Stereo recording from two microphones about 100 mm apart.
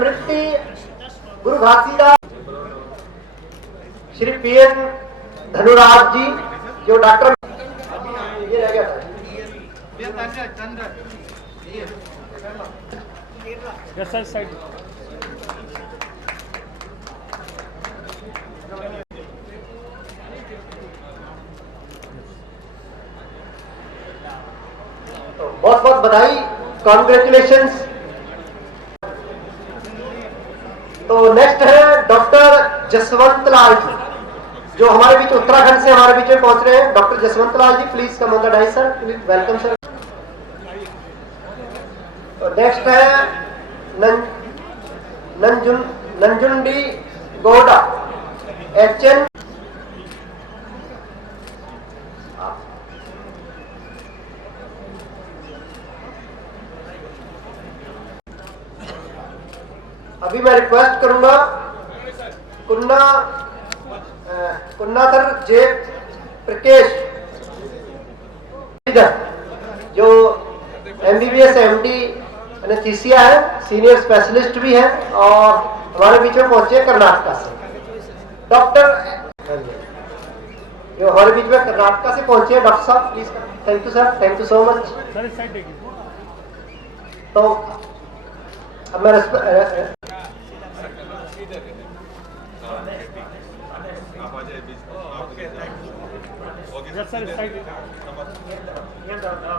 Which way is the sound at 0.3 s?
60° right (ahead or behind).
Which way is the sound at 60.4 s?
55° right (ahead or behind).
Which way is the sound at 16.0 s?
50° right (ahead or behind).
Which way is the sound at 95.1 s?
5° left (ahead or behind).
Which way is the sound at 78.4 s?
55° right (ahead or behind).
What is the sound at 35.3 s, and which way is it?
A woman's voice, 60° right (ahead or behind).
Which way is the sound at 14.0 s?
40° left (ahead or behind).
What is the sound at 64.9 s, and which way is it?
Speech, 55° right (ahead or behind).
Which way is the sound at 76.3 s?
55° right (ahead or behind).